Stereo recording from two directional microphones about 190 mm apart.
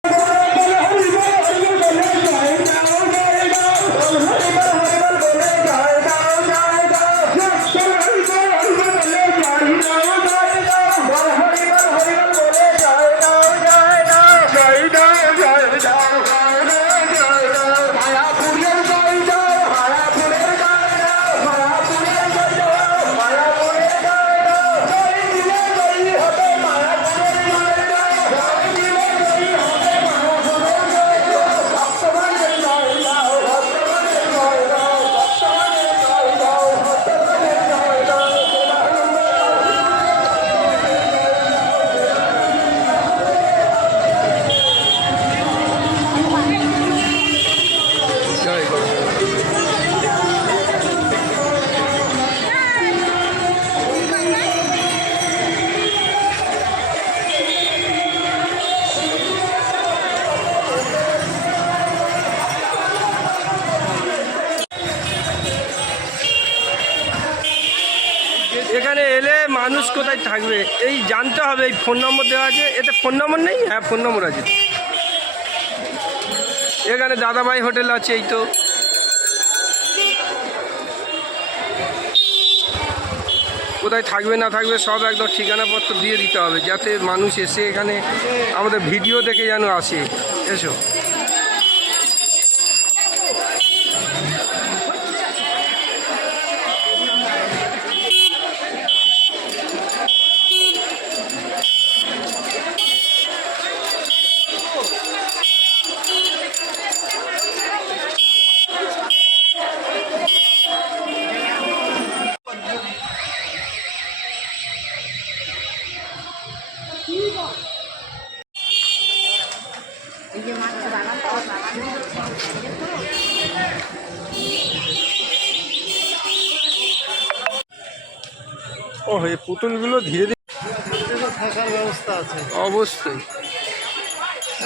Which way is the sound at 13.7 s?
80° left.